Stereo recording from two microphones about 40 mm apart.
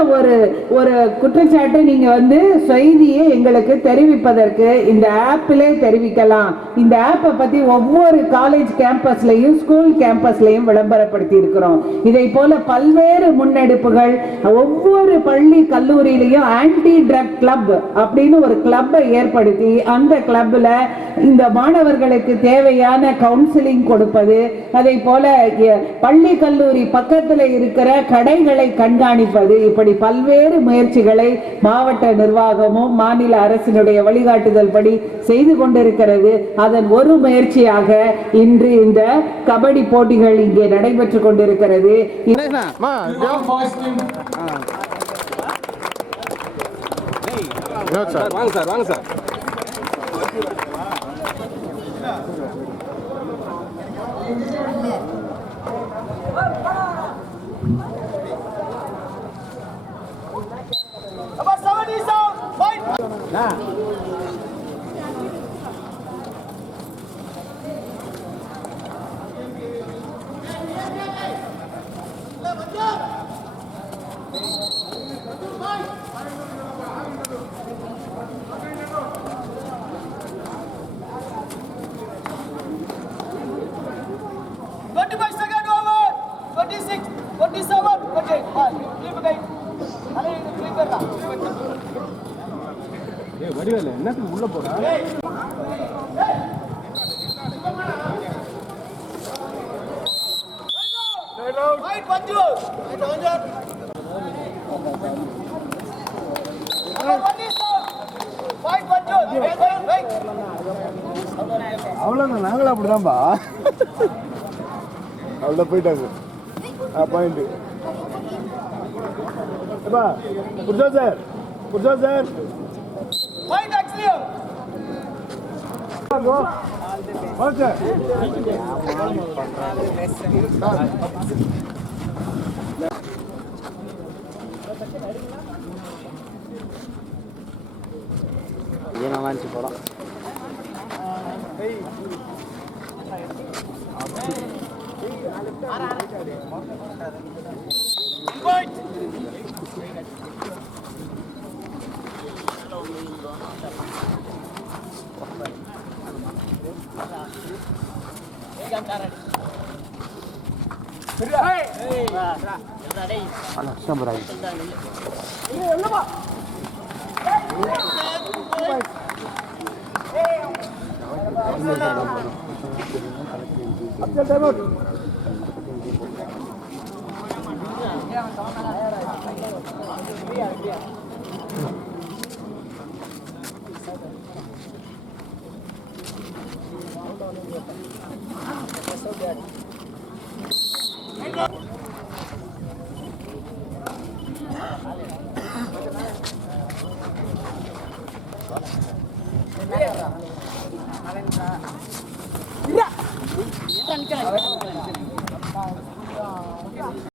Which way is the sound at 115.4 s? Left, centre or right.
Centre.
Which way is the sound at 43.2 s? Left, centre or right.
Centre.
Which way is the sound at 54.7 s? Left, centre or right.
Centre.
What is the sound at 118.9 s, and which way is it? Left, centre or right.
Speech, right.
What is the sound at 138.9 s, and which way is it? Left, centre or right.
Speech, centre.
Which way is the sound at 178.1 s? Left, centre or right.
Centre.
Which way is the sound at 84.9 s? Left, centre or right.
Centre.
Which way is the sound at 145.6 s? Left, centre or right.
Left.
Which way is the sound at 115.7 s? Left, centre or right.
Right.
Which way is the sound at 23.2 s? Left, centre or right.
Centre.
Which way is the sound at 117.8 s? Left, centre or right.
Centre.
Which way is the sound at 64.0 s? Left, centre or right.
Centre.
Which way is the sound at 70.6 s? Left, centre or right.
Centre.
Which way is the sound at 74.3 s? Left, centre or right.
Centre.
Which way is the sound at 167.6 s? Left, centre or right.
Centre.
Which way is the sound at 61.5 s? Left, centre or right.
Centre.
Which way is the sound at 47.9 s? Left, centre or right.
Centre.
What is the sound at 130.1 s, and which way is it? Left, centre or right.
Run, centre.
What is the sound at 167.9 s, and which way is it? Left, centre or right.
Run, centre.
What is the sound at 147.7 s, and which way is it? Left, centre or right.
Speech, centre.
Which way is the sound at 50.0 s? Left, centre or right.
Centre.